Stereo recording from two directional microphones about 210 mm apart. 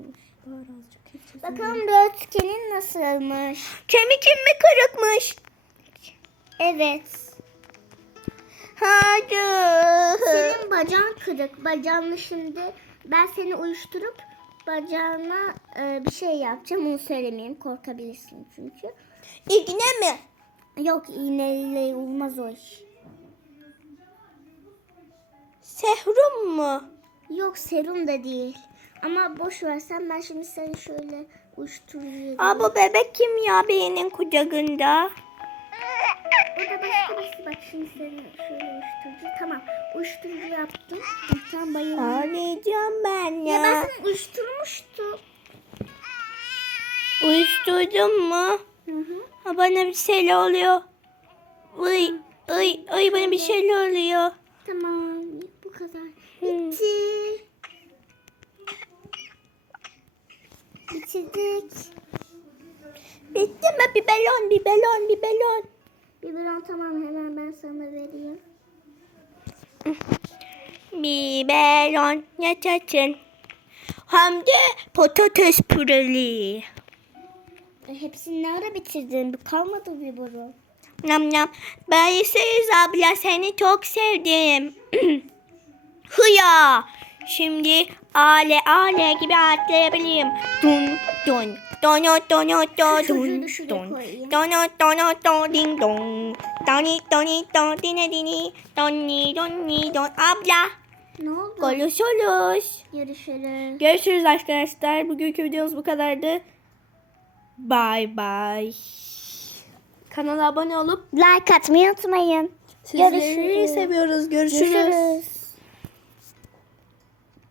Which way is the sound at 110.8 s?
40° left (ahead or behind).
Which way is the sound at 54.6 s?
55° right (ahead or behind).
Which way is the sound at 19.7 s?
10° left (ahead or behind).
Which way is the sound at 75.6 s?
30° right (ahead or behind).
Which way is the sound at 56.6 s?
50° right (ahead or behind).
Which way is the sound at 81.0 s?
Centre (ahead or behind).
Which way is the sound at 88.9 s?
15° left (ahead or behind).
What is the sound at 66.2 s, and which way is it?
Child singing, 50° right (ahead or behind).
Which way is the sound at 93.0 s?
45° right (ahead or behind).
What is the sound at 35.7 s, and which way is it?
Music, 20° right (ahead or behind).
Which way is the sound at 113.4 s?
30° left (ahead or behind).